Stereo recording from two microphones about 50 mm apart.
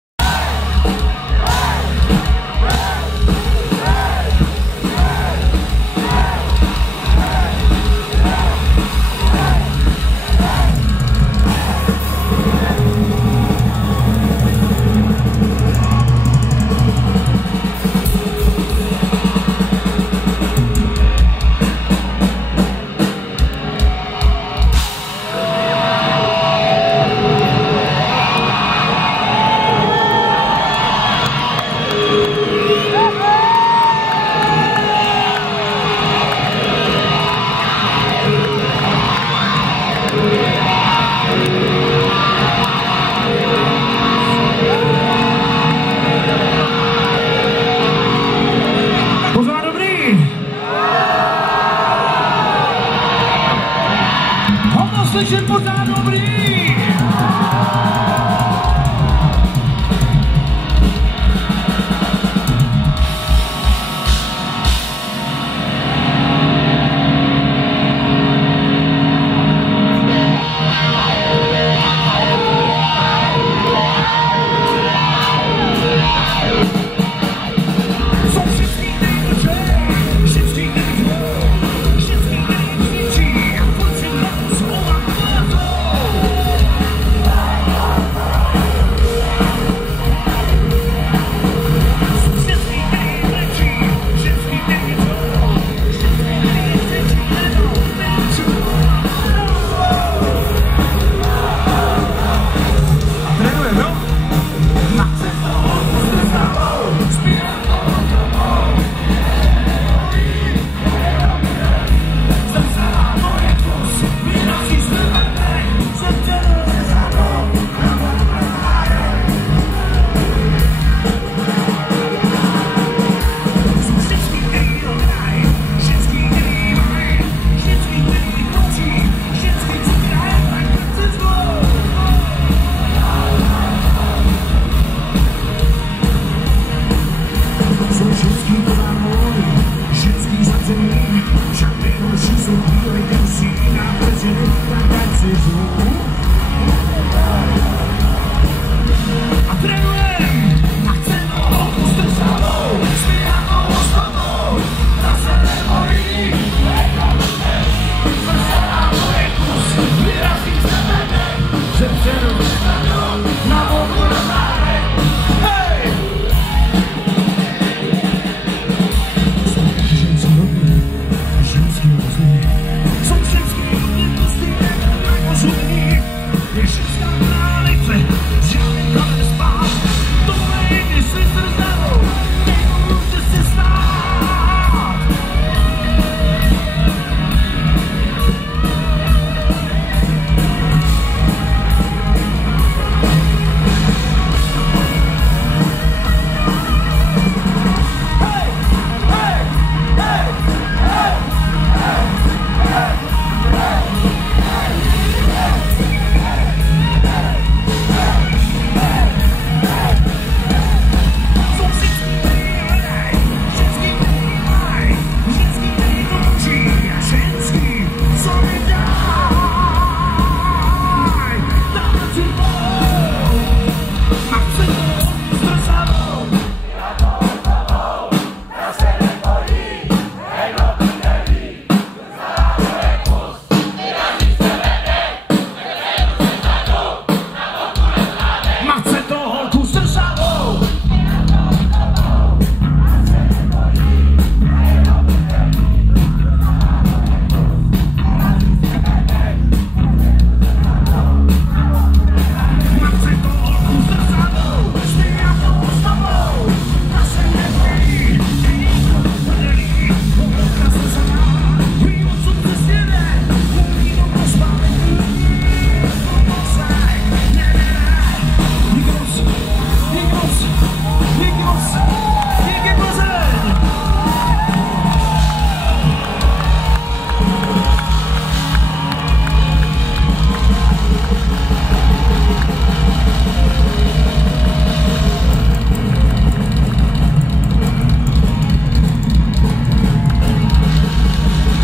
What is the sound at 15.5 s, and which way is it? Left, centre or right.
Music, left.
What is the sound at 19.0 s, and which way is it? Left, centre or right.
Music, left.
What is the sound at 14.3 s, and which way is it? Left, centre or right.
Music, left.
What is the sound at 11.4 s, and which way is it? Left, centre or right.
Music, left.